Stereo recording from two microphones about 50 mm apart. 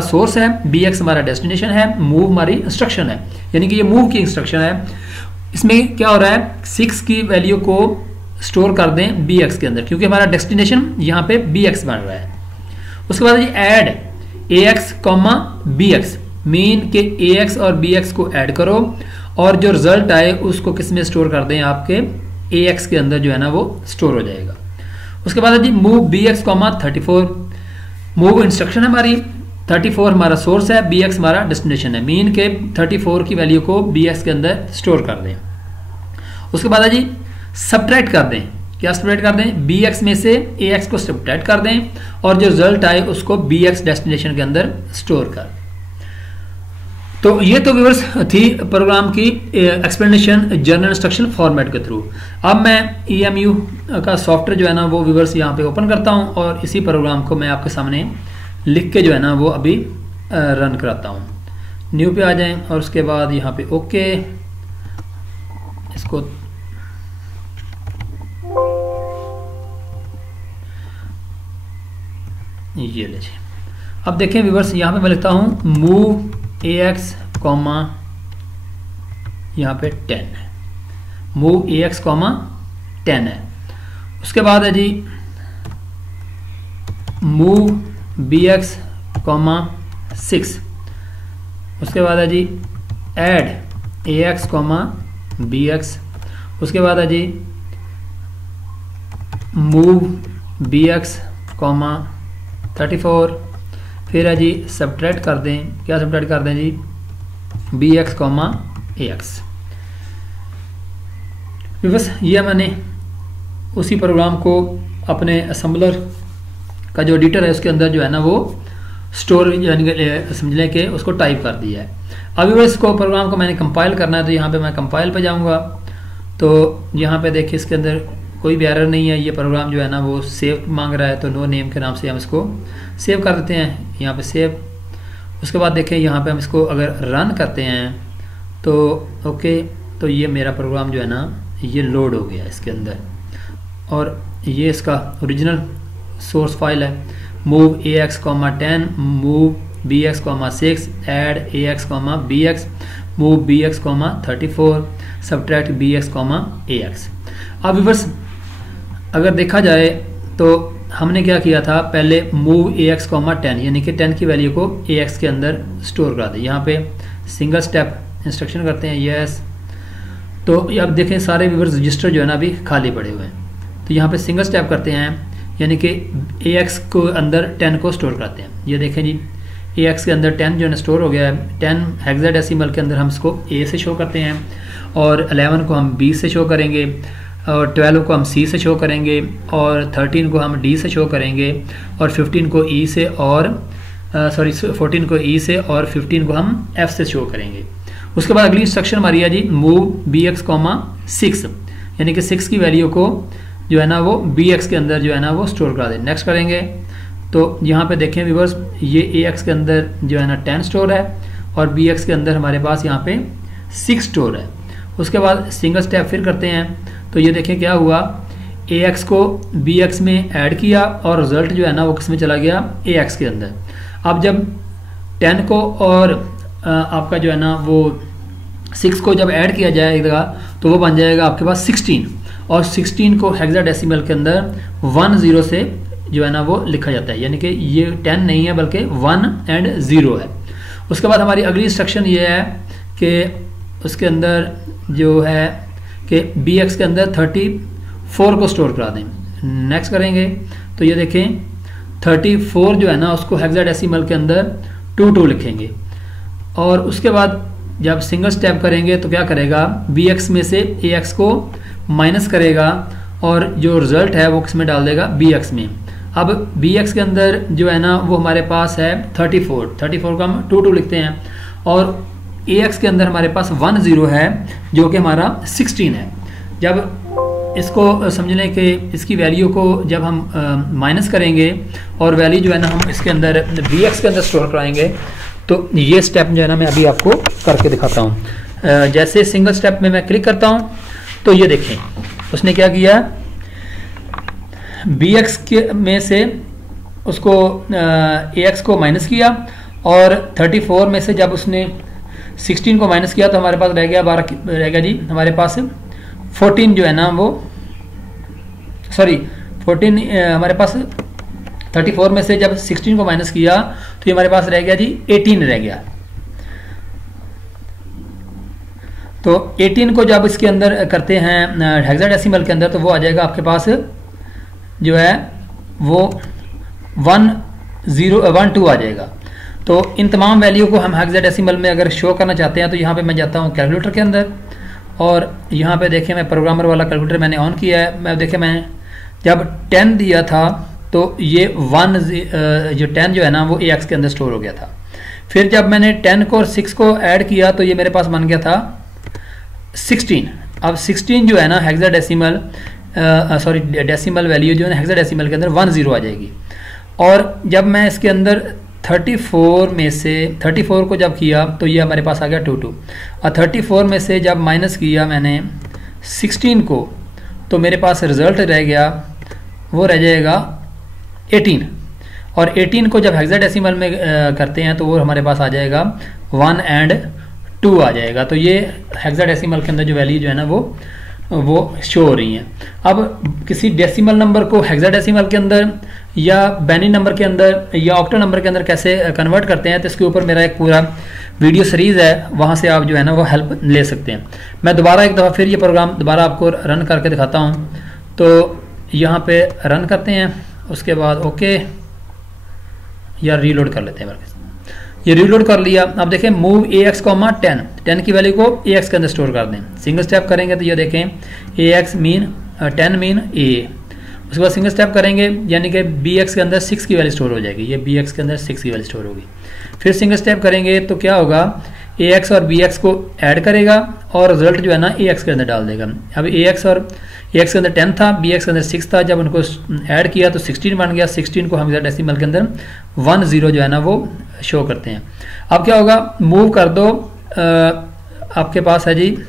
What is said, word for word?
Source है, B x हमारा destination है, मूव हमारी इंस्ट्रक्शन है, यानी कि ये मूव की इंस्ट्रक्शन है। इसमें क्या हो रहा है, सिक्स की वैल्यू को स्टोर कर दें बी एक्स के अंदर, क्योंकि हमारा डेस्टिनेशन यहाँ पे बी एक्स बन रहा है। उसके बाद ये add a x comma B x, mean के ए एक्स और बी एक्स को ऐड करो और जो रिजल्ट आए उसको किस में स्टोर कर दें, आपके ए एक्स के अंदर जो है ना वो स्टोर हो जाएगा। उसके बाद जी move B x comma thirty four, move instruction हमारी, थर्टी फोर हमारा सोर्स है, बी एक्स हमारा डेस्टिनेशन है, मीन के थर्टी फोर की वैल्यू को बी एक्स के अंदर स्टोर कर दें। उसके बाद जी सब्ट्रैक्ट कर दें, क्या सब्ट्रैक्ट कर दें, बी एक्स में से ए एक्स को सब्ट्रैक्ट कर दें और जो रिजल्ट आए उसको बी एक्स डेस्टिनेशन के अंदर स्टोर कर दें। तो ये तो व्यूअर्स थी प्रोग्राम की एक्सप्लेनेशन जर्नल इंस्ट्रक्शन फॉर्मेट के थ्रू। अब मैं ई एम यू का सॉफ्टवेयर जो है ना वो व्यूअर्स यहाँ पे ओपन करता हूँ और इसी प्रोग्राम को मैं आपके सामने लिख के जो है ना वो अभी रन कराता हूँ। न्यू पे आ जाएं और उसके बाद यहाँ पे ओके, इसको ये ले जाए। अब देखें व्यूअर्स, यहाँ पे मैं लिखता हूँ मूव ए एक्स कॉमा यहाँ पे टेन है, मूव ए एक्स कॉमा टेन है। उसके बाद है जी move B x comma six, उसके बाद है जी add a x comma B x, उसके बाद है जी move B x comma thirty four, फिर है जी सब्ट्रैक्ट कर दें, क्या सब्ट्रैक्ट कर दें जी, बी एक्स कॉमा ए एक्स। बस ये मैंने उसी प्रोग्राम को अपने असेंबलर का जो एडिटर है उसके अंदर जो है ना वो स्टोर यानी समझने के उसको टाइप कर दिया है। अभी वो इसको प्रोग्राम को मैंने कंपाइल करना है, तो यहाँ पे मैं कंपाइल पे जाऊँगा, तो यहाँ पे देखिए इसके अंदर कोई भी एरर नहीं है। ये प्रोग्राम जो है ना वो सेव मांग रहा है, तो नो नेम के नाम से हम इसको सेव कर देते हैं, यहाँ पे सेव। उसके बाद देखें यहाँ पे हम इसको अगर रन करते हैं तो ओके, तो ये मेरा प्रोग्राम जो है ना ये लोड हो गया इसके अंदर, और ये इसका ओरिजिनल सोर्स फाइल है, मूव ए x comma ten, move B x comma six, add ए x comma B x, move B x comma thirty four, subtract B x comma ए एक्स। अब व्यूअर्स अगर देखा जाए तो हमने क्या किया था, पहले मूव ए एक्स कॉमा टेन यानी कि टेन की वैल्यू को ए एक्स के अंदर स्टोर करा दें। यहाँ पे सिंगल स्टेप इंस्ट्रक्शन करते हैं, यस। तो अब देखें सारे व्यूअर्स रजिस्टर जो है ना अभी खाली पड़े हुए हैं, तो यहाँ पे सिंगल स्टेप करते हैं यानी कि ए एक्स को अंदर टेन को स्टोर करते हैं। ये देखें जी ए एक्स के अंदर टेन जो है स्टोर हो गया है, टेन हेक्साडेसिमल के अंदर हम इसको ए से शो करते हैं, और इलेवन को हम बी से शो करेंगे, और ट्वेल्व को हम सी से शो करेंगे, और थर्टीन को हम डी से शो करेंगे, और फिफ्टीन को ई से, और सॉरी फोर्टीन को ई से, और फिफ्टीन को हम एफ से शो करेंगे। उसके बाद अगली इंस्ट्रक्शन हमारी है जी move B x comma six, यानी कि सिक्स की वैल्यू को जो है ना वो बी एक्स के अंदर जो है ना वो स्टोर करा दें। नेक्स्ट करेंगे तो यहाँ पे देखें व्यूअर्स, ये ए एक्स के अंदर जो है ना टेन स्टोर है, और बी एक्स के अंदर हमारे पास यहाँ पे सिक्स स्टोर है। उसके बाद सिंगल स्टेप फिर करते हैं, तो ये देखें क्या हुआ, ए एक्स को बी एक्स में ऐड किया और रिजल्ट जो है ना वो किस में चला गया, ए एक्स के अंदर। अब जब टेन को और आ, आपका जो है ना वो सिक्स को जब ऐड किया जाएगा तो वो बन जाएगा आपके पास सिक्सटीन, और सिक्सटीन को हेक्साडेसिमल के अंदर वन ज़ीरो से जो है ना वो लिखा जाता है, यानी कि ये टेन नहीं है बल्कि वन एंड ज़ीरो है। उसके बाद हमारी अगली इंस्ट्रक्शन ये है कि उसके अंदर जो है कि बी एक्स के अंदर थर्टी फोर को स्टोर करा दें। नेक्स्ट करेंगे तो ये देखें थर्टी फोर जो है ना उसको हेक्साडेसिमल के अंदर टू टू लिखेंगे, और उसके बाद जब सिंगल स्टेप करेंगे तो क्या करेगा, बी एक्स में से ए एक्स को माइनस करेगा और जो रिजल्ट है वो किस में डाल देगा, बी एक्स में। अब बी एक्स के अंदर जो है ना वो हमारे पास है थर्टी फोर, थर्टी फोर को हम टू टू लिखते हैं, और ए एक्स के अंदर हमारे पास वन ज़ीरो है जो कि हमारा सिक्सटीन है। जब इसको समझ लें कि इसकी वैल्यू को जब हम माइनस करेंगे और वैल्यू जो है ना हम इसके अंदर बी एक्स के अंदर स्टोर कराएंगे, तो ये स्टेप जो है ना मैं अभी आपको करके दिखाता हूँ। जैसे सिंगल स्टेप में मैं क्लिक करता हूँ तो ये देखें उसने क्या किया, बी एक्स के में से उसको ए एक्स को माइनस किया, और थर्टी फोर में से जब उसने सिक्सटीन को माइनस किया तो हमारे पास रह गया बारह, रह गया जी हमारे पास फोर्टीन जो है ना वो सॉरी फोर्टीन हमारे पास थर्टी फोर में से जब सिक्सटीन को माइनस किया तो ये हमारे पास रह गया जी एटीन रह गया। तो एटीन को जब इसके अंदर करते हैं हेक्साडेसिमल के अंदर तो वो आ जाएगा आपके पास जो है वो वन ज़ीरो वन टू आ जाएगा। तो इन तमाम वैल्यू को हम हेक्साडेसिमल में अगर शो करना चाहते हैं तो यहाँ पे मैं जाता हूँ कैलकुलेटर के अंदर, और यहाँ पे देखें मैं प्रोग्रामर वाला कैलकुलेटर मैंने ऑन किया है। मैं देखें मैं जब टेन दिया था तो ये वन जो टेन जो है ना वो ए एक्स के अंदर स्टोर हो गया था। फिर जब मैंने टेन को और सिक्स को ऐड किया तो ये मेरे पास बन गया था सिक्सटीन। अब सिक्सटीन जो है ना हेक्साडेसिमल सॉरी डेसिमल वैल्यू जो है ना हेक्साडेसिमल के अंदर वन ज़ीरो आ जाएगी। और जब मैं इसके अंदर थर्टी फोर में से थर्टी फोर को जब किया तो ये हमारे पास आ गया टू टू, और थर्टी फोर में से जब माइनस किया मैंने सिक्सटीन को तो मेरे पास रिजल्ट रह गया वो रह जाएगा एटीन, और एटीन को जब हेक्साडेसिमल में आ, करते हैं तो वो हमारे पास आ जाएगा वन एंड टू आ जाएगा। तो ये हेक्साडेसिमल के अंदर जो वैल्यू जो है ना वो वो शो हो रही हैं। अब किसी डेसिमल नंबर को हेक्साडेसिमल के अंदर या बाइनरी नंबर के अंदर या ऑक्टल नंबर के अंदर कैसे कन्वर्ट करते हैं तो इसके ऊपर मेरा एक पूरा वीडियो सीरीज़ है, वहाँ से आप जो है ना वो हेल्प ले सकते हैं। मैं दोबारा एक दफ़ा फिर ये प्रोग्राम दोबारा आपको रन करके दिखाता हूँ। तो यहाँ पे रन करते हैं, उसके बाद ओके या रीलोड कर लेते हैं। ये रीलोड कर लिया। अब देखें मूव ए एक्स कॉमा टेन, टेन की वैल्यू को ए एक्स के अंदर स्टोर कर दें। सिंगल स्टेप करेंगे तो ये देखें ए एक्स मीन टेन मीन ए, उसके बाद सिंगल स्टेप करेंगे यानी कि बी एक्स के अंदर सिक्स की वैल्यू स्टोर हो जाएगी, ये बी एक्स के अंदर सिक्स की वैल्यू स्टोर होगी। फिर सिंगल स्टेप करेंगे तो क्या होगा, ए एक्स और बी एक्स को ऐड करेगा और रिजल्ट जो है ना ए एक्स के अंदर डाल देगा। अब ए एक्स और ए एक्स के अंदर टेन था, बी एक्स के अंदर सिक्स था, जब उनको ऐड किया तो सिक्सटीन बन गया। सिक्सटीन को हम डेसिमल के अंदर वन जीरो जो है ना वो शो करते हैं। अब क्या होगा, मूव कर दो, आ, आपके पास है जी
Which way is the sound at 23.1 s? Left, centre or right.
Centre.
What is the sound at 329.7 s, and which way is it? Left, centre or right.
Speech, centre.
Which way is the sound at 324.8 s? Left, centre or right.
Centre.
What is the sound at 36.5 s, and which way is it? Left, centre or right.
Speech, centre.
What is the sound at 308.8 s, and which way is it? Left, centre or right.
Speech, centre.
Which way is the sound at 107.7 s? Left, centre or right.
Centre.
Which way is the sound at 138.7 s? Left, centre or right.
Centre.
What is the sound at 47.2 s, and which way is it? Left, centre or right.
A man's voice, centre.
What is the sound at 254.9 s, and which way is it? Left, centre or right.
Speech, centre.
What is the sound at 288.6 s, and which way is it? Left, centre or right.
Speech, centre.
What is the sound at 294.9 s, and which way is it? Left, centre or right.
Speech, centre.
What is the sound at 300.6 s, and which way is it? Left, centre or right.
Speech, centre.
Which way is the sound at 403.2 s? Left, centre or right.
Centre.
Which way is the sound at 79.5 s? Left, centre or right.
Centre.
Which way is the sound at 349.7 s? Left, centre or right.
Centre.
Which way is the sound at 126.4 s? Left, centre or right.
Centre.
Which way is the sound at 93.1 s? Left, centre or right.
Centre.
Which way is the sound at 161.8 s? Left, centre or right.
Centre.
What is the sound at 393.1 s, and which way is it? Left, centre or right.
A man's voice, centre.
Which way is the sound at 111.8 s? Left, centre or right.
Centre.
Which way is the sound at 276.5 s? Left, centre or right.
Centre.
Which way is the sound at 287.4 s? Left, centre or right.
Left.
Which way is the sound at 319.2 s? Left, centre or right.
Centre.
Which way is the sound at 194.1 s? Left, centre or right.
Centre.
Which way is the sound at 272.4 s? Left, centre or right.
Centre.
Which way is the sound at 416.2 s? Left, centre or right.
Centre.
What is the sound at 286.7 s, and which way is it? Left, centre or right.
Speech, left.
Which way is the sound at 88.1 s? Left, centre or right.
Centre.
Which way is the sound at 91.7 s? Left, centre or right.
Centre.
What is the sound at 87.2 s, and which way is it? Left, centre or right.
Typing, centre.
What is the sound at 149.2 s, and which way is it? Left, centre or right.
Speech, centre.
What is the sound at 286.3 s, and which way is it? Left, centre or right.
Speech, left.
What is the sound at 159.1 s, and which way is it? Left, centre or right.
Speech, centre.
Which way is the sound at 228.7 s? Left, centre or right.
Centre.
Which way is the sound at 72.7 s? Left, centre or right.
Centre.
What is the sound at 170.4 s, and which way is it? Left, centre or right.
Speech, centre.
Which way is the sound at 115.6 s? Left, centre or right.
Centre.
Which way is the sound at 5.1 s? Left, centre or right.
Centre.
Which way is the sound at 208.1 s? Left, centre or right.
Centre.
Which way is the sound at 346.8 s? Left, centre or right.
Centre.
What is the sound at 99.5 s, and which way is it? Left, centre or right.
Speech, centre.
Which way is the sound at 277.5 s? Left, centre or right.
Centre.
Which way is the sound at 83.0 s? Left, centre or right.
Centre.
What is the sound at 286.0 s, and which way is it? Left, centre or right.
Speech, left.